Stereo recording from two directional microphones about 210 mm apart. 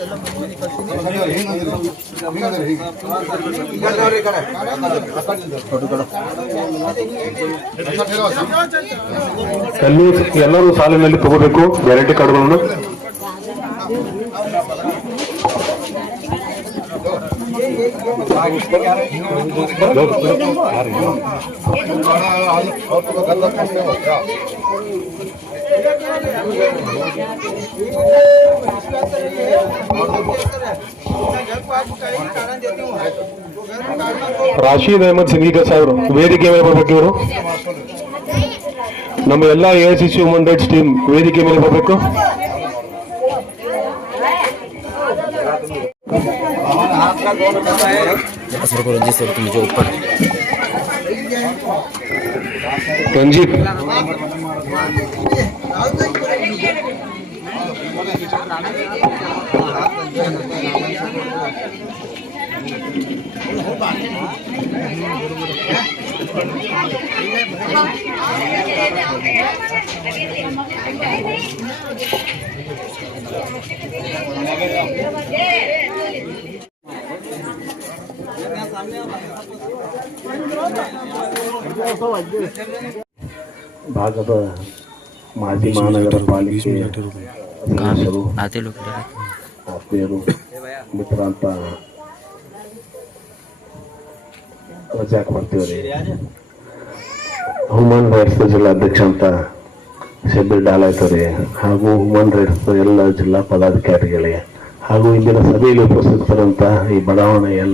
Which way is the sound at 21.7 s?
35° right (ahead or behind).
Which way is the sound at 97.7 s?
20° right (ahead or behind).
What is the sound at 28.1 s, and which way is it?
A man's voice, 20° right (ahead or behind).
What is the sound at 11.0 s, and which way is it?
A man's voice, centre (ahead or behind).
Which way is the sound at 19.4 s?
35° right (ahead or behind).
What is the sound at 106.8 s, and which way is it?
A man's voice, 25° right (ahead or behind).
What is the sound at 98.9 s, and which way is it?
A man's voice, 20° right (ahead or behind).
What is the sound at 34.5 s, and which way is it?
A man's voice, 25° right (ahead or behind).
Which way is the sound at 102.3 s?
20° right (ahead or behind).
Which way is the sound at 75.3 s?
40° right (ahead or behind).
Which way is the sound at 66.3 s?
40° right (ahead or behind).